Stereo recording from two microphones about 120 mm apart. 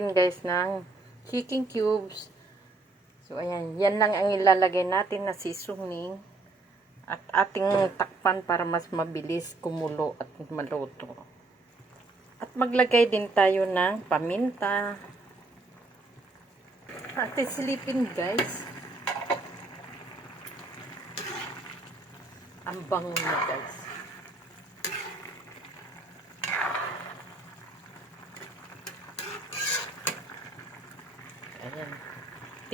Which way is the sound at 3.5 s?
30° left (ahead or behind).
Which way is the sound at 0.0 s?
30° left (ahead or behind).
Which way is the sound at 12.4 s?
15° left (ahead or behind).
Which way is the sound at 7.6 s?
30° left (ahead or behind).